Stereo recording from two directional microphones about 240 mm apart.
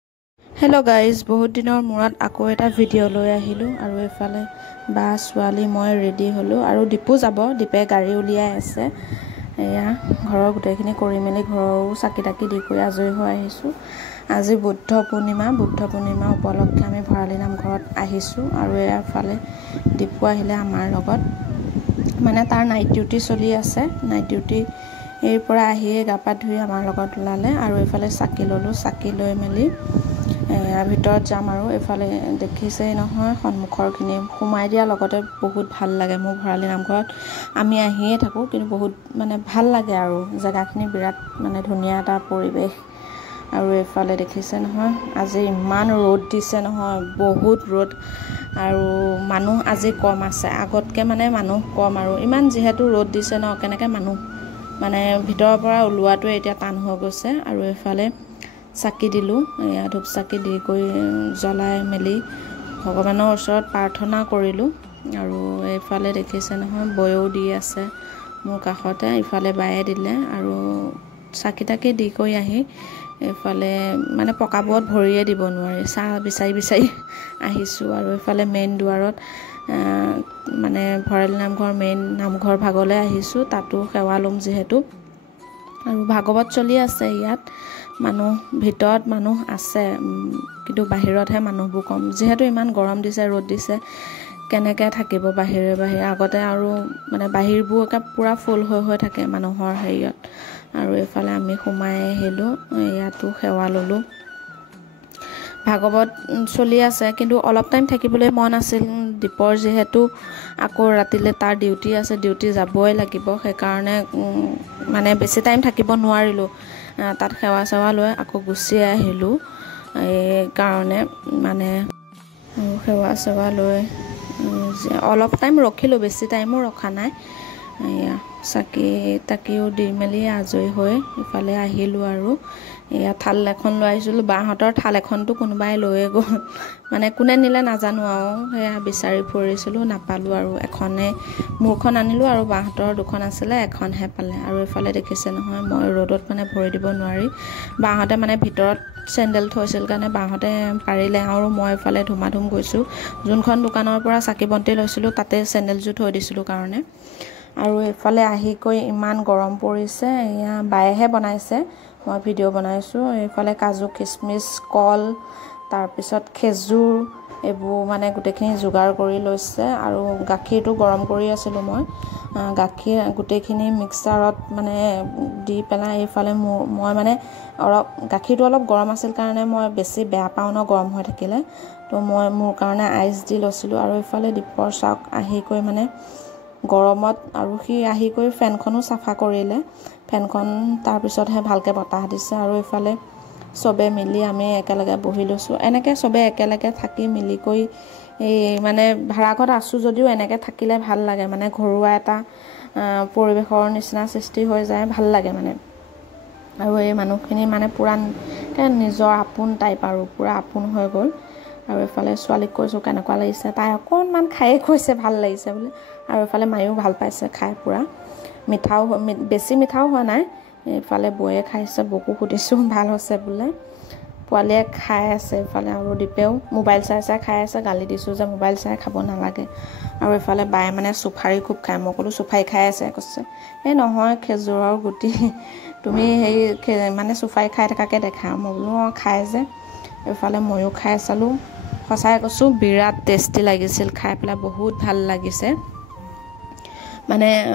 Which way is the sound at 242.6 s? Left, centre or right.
Left.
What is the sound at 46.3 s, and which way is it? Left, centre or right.
A woman's voice, left.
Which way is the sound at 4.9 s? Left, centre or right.
Left.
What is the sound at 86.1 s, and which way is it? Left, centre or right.
Music, left.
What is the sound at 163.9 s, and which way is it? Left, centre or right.
Speech, centre.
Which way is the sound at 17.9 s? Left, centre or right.
Centre.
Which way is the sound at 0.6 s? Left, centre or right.
Left.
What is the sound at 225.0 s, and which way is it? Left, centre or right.
A woman's voice, centre.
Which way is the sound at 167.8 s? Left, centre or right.
Left.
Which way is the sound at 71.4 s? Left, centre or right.
Left.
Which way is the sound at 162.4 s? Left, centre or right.
Centre.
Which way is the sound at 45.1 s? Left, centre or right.
Centre.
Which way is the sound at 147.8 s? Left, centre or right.
Left.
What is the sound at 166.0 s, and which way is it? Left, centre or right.
A woman's voice, left.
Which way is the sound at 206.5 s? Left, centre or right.
Centre.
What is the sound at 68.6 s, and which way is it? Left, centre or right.
Music, left.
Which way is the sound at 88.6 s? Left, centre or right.
Left.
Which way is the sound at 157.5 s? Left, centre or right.
Left.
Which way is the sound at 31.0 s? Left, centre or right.
Centre.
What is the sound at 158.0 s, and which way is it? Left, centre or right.
Speech, centre.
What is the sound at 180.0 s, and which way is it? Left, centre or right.
A woman's voice, left.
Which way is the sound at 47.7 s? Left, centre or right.
Left.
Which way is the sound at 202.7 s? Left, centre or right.
Left.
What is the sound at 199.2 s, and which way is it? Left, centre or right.
A woman's voice, left.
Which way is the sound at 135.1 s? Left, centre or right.
Left.